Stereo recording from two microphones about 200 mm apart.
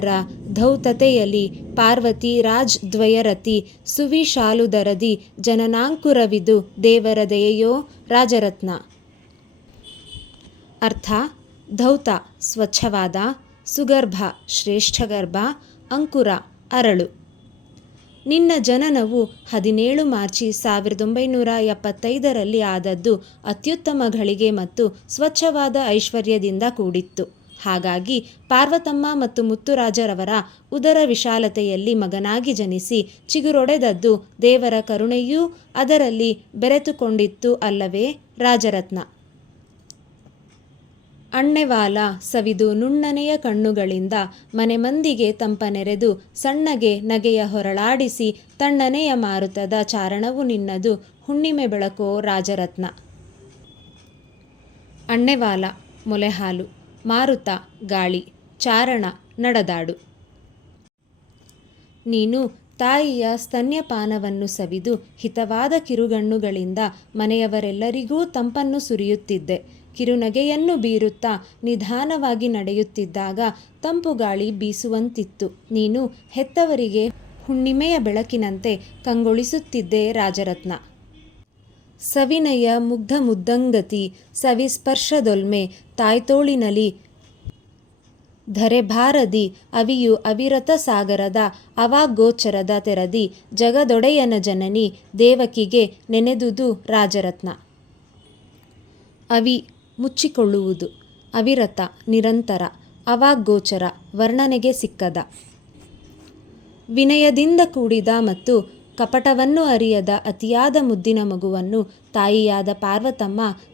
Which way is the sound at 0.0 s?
35° left (ahead or behind).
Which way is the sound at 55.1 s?
35° left (ahead or behind).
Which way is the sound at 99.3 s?
35° left (ahead or behind).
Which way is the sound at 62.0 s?
35° left (ahead or behind).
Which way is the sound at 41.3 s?
35° left (ahead or behind).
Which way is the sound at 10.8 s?
35° left (ahead or behind).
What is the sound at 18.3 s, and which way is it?
A woman's voice, 35° left (ahead or behind).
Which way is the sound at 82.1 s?
30° left (ahead or behind).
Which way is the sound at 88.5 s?
30° left (ahead or behind).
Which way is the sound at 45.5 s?
30° left (ahead or behind).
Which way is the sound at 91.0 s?
30° left (ahead or behind).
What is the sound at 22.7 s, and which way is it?
A woman's voice, 35° left (ahead or behind).